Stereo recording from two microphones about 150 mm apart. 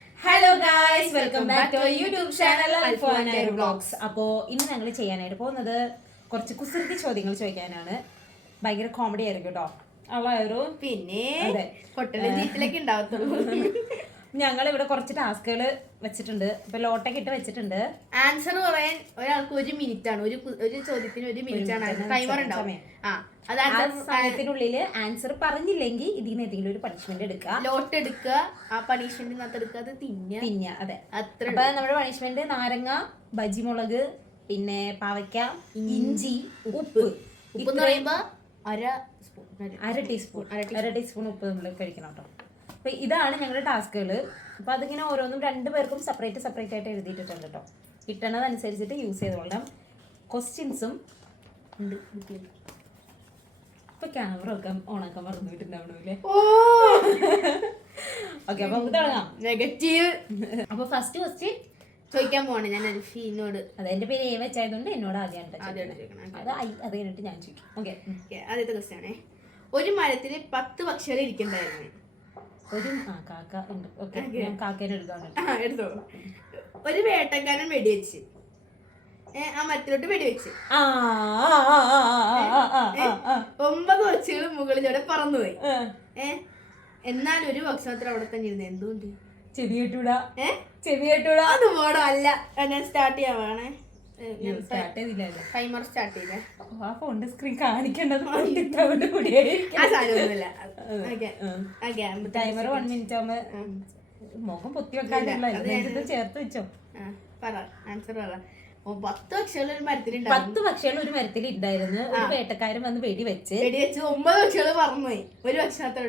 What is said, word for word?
Hello guys, welcome back to YouTube channel അൽഫാന vlogs. അപ്പോൾ ഇന്ന് ഞങ്ങൾ ചെയ്യാനായിട്ട് പോകുന്നത് കുറച്ച് കുസൃതി ചോദ്യങ്ങൾ ചോദിക്കാനാണ്. ഭയങ്കര കോമഡി ആയിരിക്കും കേട്ടോ. ഉള്ളൊരു പിന്നെ ഞങ്ങൾ ഇവിടെ കുറച്ച് ടാസ്കുകൾ വെച്ചിട്ടുണ്ട്. ഇപ്പൊ ലോട്ടൊക്കെ ഇട്ട് വെച്ചിട്ടുണ്ട്. ആൻസർ പറയാൻ ഒരാൾക്ക് ഒരു മിനിറ്റ് ആണ്. ഒരു ഒരു ചോദ്യത്തിന് ഒരു മിനിറ്റ് ആണ് ടൈമർ ഉണ്ടാവും. സമയത്തിനുള്ളില് ആൻസർ പറഞ്ഞില്ലെങ്കിൽ ഇതിന് എന്തെങ്കിലും ഒരു പണിഷ്മെന്റ് എടുക്കുക. ലോട്ട് എടുക്കുക, ആ പണിഷ്മെന്റ് എടുക്കുക, തിന്ന തിന്ന അതെ അത്ര. അപ്പൊ നമ്മുടെ പണിഷ്മെന്റ് നാരങ്ങ, ബജിമുളക്, പിന്നെ പാവയ്ക്ക, ഇഞ്ചി, ഉപ്പ്. ഉപ്പ് എന്ന് പറയുമ്പോ അര സ്പൂൺ അര ടീസ്പൂൺ അര ടീസ്പൂൺ ഉപ്പ് നമ്മൾ കഴിക്കണം കേട്ടോ. അപ്പൊ ഇതാണ് ഞങ്ങളുടെ ടാസ്കുകൾ. അപ്പൊ അതിങ്ങനെ ഓരോന്നും രണ്ടു പേർക്കും സെപ്പറേറ്റ് സെപ്പറേറ്റ് ആയിട്ട് എഴുതിയിട്ടുണ്ട് കേട്ടോ. കിട്ടണതനുസരിച്ചിട്ട് യൂസ് ചെയ്തോളാം. ക്വസ്റ്റ്യൻസും ഉണ്ട്. ഇപ്പൊ ക്യാമറ ഒക്കെ ഓണാക്കാൻ മറന്നിട്ടുണ്ടാവണല്ലേ. ഓക്കെ, അപ്പൊ നമുക്ക് തുടങ്ങാം. നെഗറ്റീവ്. അപ്പൊ ഫസ്റ്റ് ക്വസ്റ്റ്യൻ ചോദിക്കാൻ പോവാണ് ഞാൻ അൽഫീനോട്. അത് എന്റെ പേര് ഏ വെച്ചായതുകൊണ്ട് എന്നോട് ആദ്യമാണ് അത് അത് കഴിഞ്ഞിട്ട് ഞാൻ ചോദിക്കും. ഓക്കെ, ആദ്യത്തെ ക്വസ്റ്റ്യൻ ആണേ. ഒരു മരത്തില് പത്ത് പക്ഷികൾ ഇരിക്കണ്ടായിരുന്നു. ഒരു കാക്ക ഉണ്ട്. ഓക്കെ, കാക്കേനെ എടുത്തോ. ഒരു വേട്ടക്കാരൻ വെടിവെച്ച് ആ മരത്തിലോട്ട് വെടിവെച്ച് ഒമ്പത് പക്ഷികൾ മുകളിലൂടെ പറന്നുപോയി. ഏഹ് എന്നാൽ ഒരു പക്ഷത്തിൽ അവിടെ തന്നെ ഇരുന്നു. എന്തുകൊണ്ട്? ചെവി കേട്ടൂടാ. ഏഹ് ചെവി കേട്ടൂടാ. അത് പോടോ അല്ല. ഞാൻ സ്റ്റാർട്ട് ചെയ്യാവാണേ. ടൈമർ സ്റ്റാർട്ട് ചെയ്തേ. ആ ഫോണിന്റെ സ്ക്രീൻ കാണിക്കേണ്ടത് ടൈമർ വൺ മിനിറ്റ് ആവുമ്പോ മുഖം പൊത്തി വെക്കാനുള്ള ചേർത്ത് വെച്ചോ. പറ ആൻസർ പറ. പത്ത് പക്ഷികൾ ഒരു മരത്തിൽ പത്ത് പക്ഷികൾ ഒരു മരത്തിൽ ഉണ്ടായിരുന്നു. ഒരു വേട്ടക്കാരൻ വന്ന് വെടി വെച്ച് വെടി വെച്ച് ഒമ്പത് പക്ഷികൾ പറന്നുപോയി. ഒരു പക്ഷത്തെ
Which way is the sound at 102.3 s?
15° left (ahead or behind).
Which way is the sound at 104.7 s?
15° left (ahead or behind).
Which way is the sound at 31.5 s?
20° left (ahead or behind).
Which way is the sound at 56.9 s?
10° left (ahead or behind).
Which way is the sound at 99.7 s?
10° right (ahead or behind).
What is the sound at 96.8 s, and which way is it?
A woman's voice, 15° left (ahead or behind).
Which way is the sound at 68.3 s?
10° right (ahead or behind).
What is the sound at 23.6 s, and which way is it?
A woman's voice, 15° left (ahead or behind).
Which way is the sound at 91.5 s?
5° right (ahead or behind).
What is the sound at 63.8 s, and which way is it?
A woman's voice, 15° left (ahead or behind).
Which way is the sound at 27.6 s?
10° right (ahead or behind).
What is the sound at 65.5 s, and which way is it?
A woman's voice, 10° right (ahead or behind).